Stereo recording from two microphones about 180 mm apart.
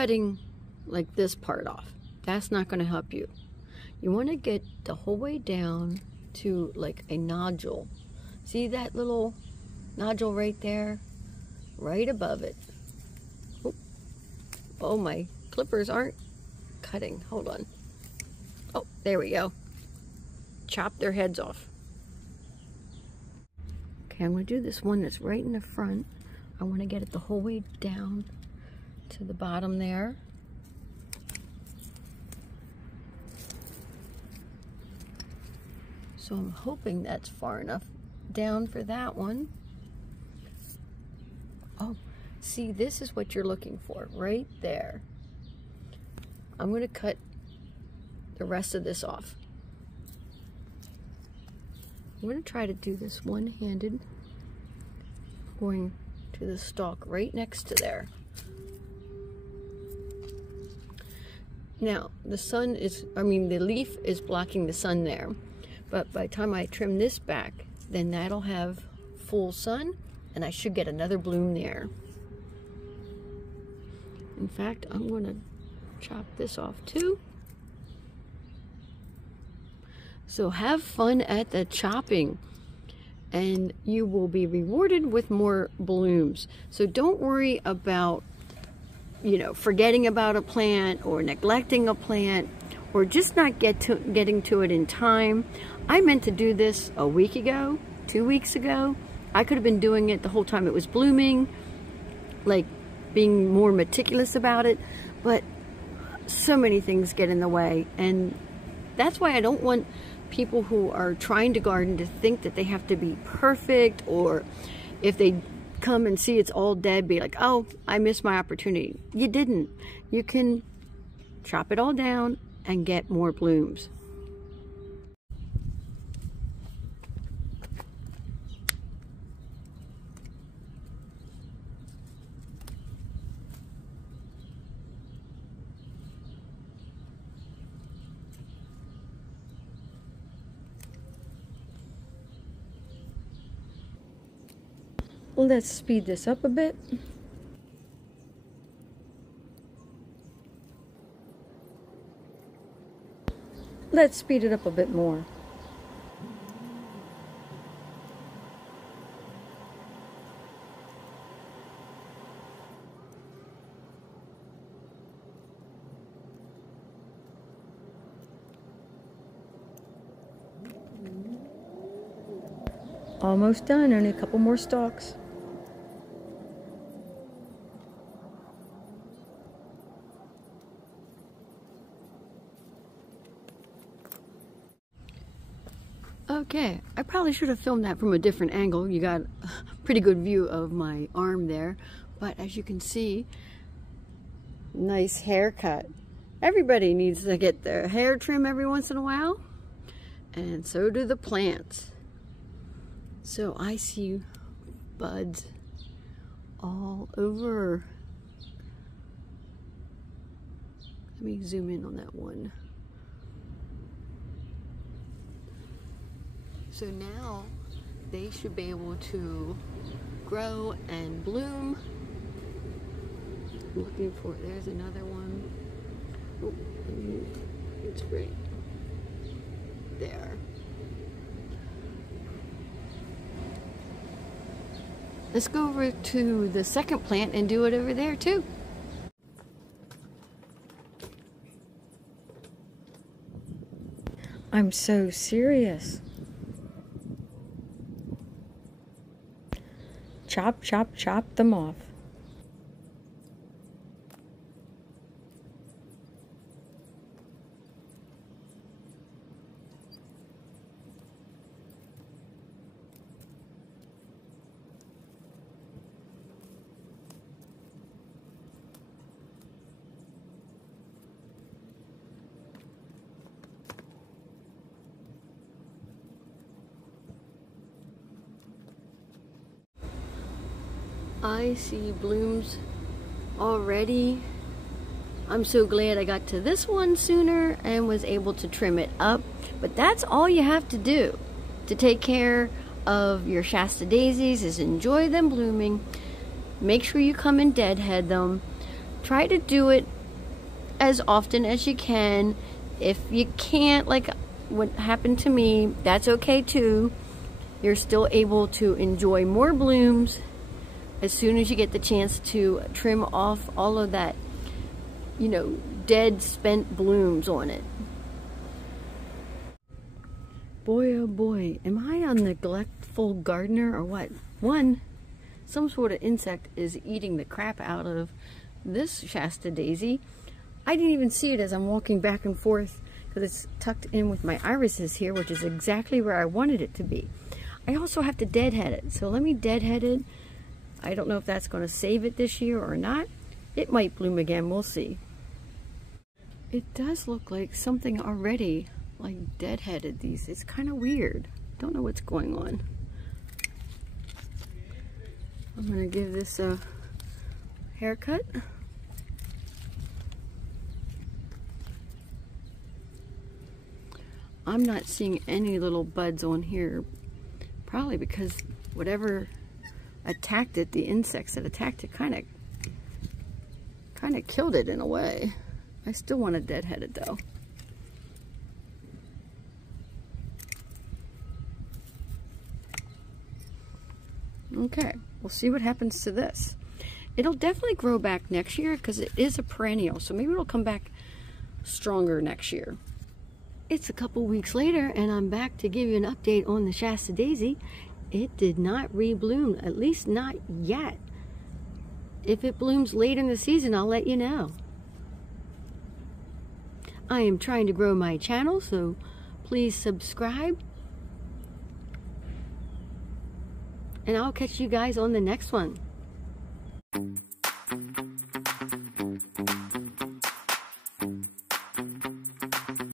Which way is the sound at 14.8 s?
Centre (ahead or behind).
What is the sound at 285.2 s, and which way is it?
Speech, 5° right (ahead or behind).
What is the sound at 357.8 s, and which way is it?
Speech, 10° right (ahead or behind).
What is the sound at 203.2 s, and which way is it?
A woman's voice, centre (ahead or behind).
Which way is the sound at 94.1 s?
10° right (ahead or behind).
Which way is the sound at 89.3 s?
5° right (ahead or behind).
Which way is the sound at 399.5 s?
10° right (ahead or behind).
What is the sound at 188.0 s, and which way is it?
A woman's voice, 5° right (ahead or behind).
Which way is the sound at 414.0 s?
10° right (ahead or behind).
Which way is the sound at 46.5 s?
5° right (ahead or behind).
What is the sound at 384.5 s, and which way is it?
Speech, 20° right (ahead or behind).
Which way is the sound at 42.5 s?
5° left (ahead or behind).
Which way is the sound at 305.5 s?
10° right (ahead or behind).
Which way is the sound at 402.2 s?
5° right (ahead or behind).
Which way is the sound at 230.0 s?
5° left (ahead or behind).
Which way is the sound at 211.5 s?
5° right (ahead or behind).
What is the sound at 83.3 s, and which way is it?
Speech, centre (ahead or behind).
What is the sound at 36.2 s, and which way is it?
Speech, centre (ahead or behind).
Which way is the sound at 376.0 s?
15° right (ahead or behind).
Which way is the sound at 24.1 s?
10° right (ahead or behind).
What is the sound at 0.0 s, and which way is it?
Speech, centre (ahead or behind).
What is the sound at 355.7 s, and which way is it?
Speech, 20° right (ahead or behind).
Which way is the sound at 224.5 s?
5° right (ahead or behind).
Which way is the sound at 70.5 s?
Centre (ahead or behind).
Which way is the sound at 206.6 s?
10° right (ahead or behind).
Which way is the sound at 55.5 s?
10° right (ahead or behind).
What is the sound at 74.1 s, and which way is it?
Speech, centre (ahead or behind).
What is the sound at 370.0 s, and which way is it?
Speech, 15° right (ahead or behind).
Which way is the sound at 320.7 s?
10° right (ahead or behind).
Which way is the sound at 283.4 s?
5° right (ahead or behind).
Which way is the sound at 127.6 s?
55° right (ahead or behind).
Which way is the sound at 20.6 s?
Centre (ahead or behind).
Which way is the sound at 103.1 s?
5° right (ahead or behind).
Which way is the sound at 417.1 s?
5° left (ahead or behind).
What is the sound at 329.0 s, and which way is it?
Speech, 5° right (ahead or behind).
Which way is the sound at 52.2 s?
5° right (ahead or behind).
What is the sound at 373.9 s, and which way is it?
Speech, 15° right (ahead or behind).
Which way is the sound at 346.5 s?
10° right (ahead or behind).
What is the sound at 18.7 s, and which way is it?
Speech, centre (ahead or behind).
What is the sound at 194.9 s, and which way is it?
Speech, 15° right (ahead or behind).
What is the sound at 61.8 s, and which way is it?
A woman's voice, 5° right (ahead or behind).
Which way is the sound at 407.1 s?
10° right (ahead or behind).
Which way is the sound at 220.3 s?
Centre (ahead or behind).